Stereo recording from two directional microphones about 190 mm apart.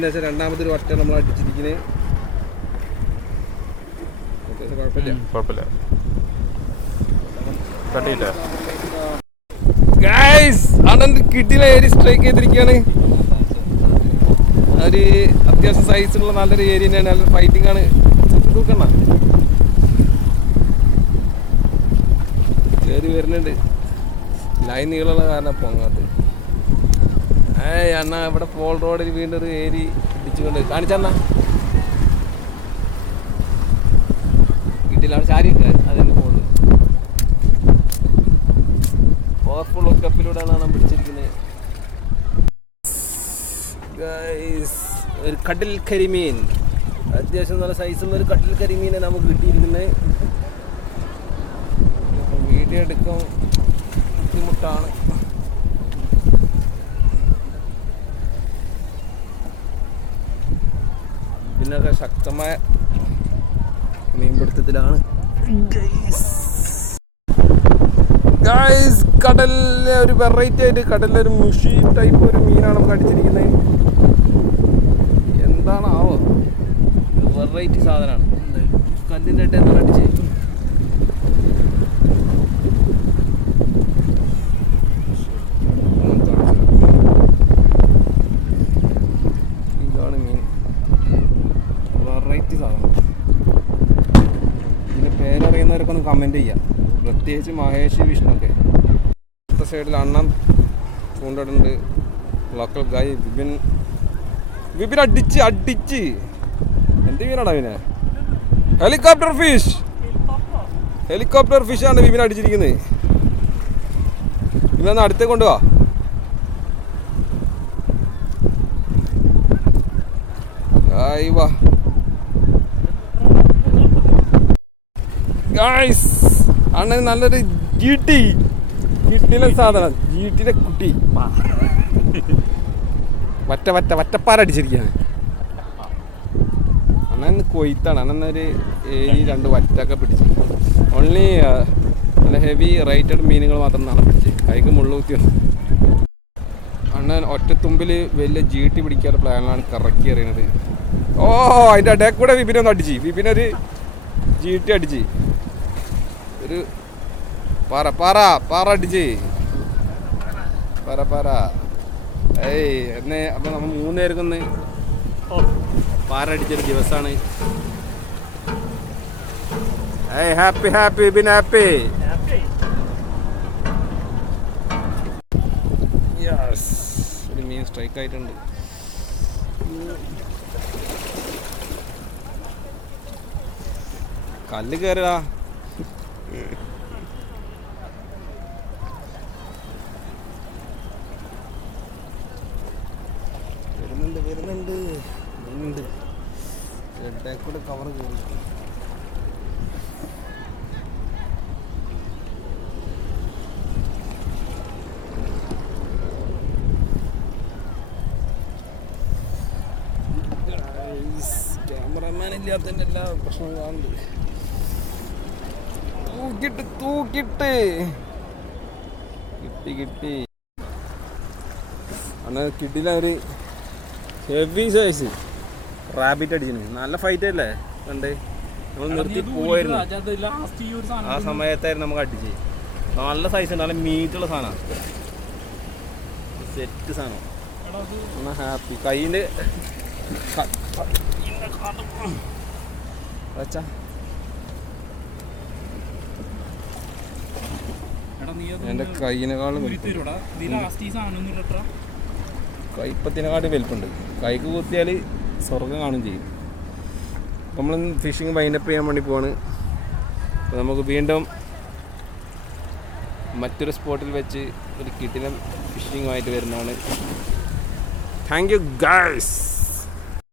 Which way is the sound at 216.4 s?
Centre (ahead or behind).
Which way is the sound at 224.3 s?
25° right (ahead or behind).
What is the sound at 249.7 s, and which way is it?
Speech, 55° right (ahead or behind).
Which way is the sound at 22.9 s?
5° right (ahead or behind).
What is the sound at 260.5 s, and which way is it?
Speech, 5° right (ahead or behind).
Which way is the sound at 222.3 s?
15° right (ahead or behind).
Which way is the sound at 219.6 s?
5° right (ahead or behind).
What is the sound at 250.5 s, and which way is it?
Speech, 45° right (ahead or behind).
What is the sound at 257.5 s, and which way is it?
Speech, 15° right (ahead or behind).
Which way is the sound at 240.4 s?
20° right (ahead or behind).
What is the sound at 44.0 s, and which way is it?
Speech, 10° right (ahead or behind).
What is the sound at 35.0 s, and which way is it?
Speech, centre (ahead or behind).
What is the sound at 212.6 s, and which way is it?
Speech, 30° right (ahead or behind).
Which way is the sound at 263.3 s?
Centre (ahead or behind).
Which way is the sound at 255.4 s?
5° left (ahead or behind).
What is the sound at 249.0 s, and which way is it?
Speech, 5° left (ahead or behind).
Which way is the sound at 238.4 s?
10° right (ahead or behind).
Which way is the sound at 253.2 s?
Centre (ahead or behind).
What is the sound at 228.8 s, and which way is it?
Speech, 15° right (ahead or behind).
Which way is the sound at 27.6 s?
5° right (ahead or behind).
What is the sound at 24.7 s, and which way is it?
Speech, 5° right (ahead or behind).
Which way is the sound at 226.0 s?
15° right (ahead or behind).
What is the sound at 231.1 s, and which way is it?
Speech, 10° right (ahead or behind).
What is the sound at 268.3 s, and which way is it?
Speech, 5° right (ahead or behind).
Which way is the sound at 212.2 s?
50° right (ahead or behind).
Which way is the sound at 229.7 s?
20° right (ahead or behind).